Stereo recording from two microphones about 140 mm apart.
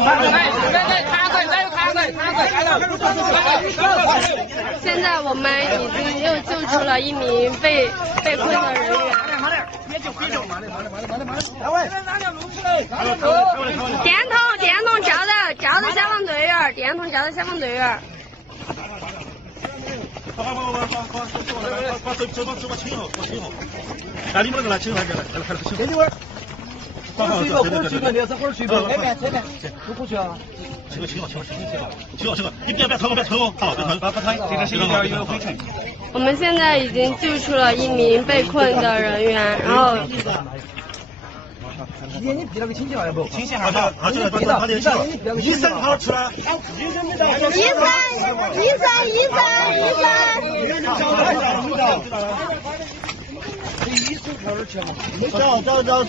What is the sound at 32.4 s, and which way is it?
Speech, 5° left (ahead or behind).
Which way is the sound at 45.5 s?
20° left (ahead or behind).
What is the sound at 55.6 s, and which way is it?
Speech, 40° right (ahead or behind).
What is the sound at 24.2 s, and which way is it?
Speech, 5° left (ahead or behind).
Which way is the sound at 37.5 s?
Centre (ahead or behind).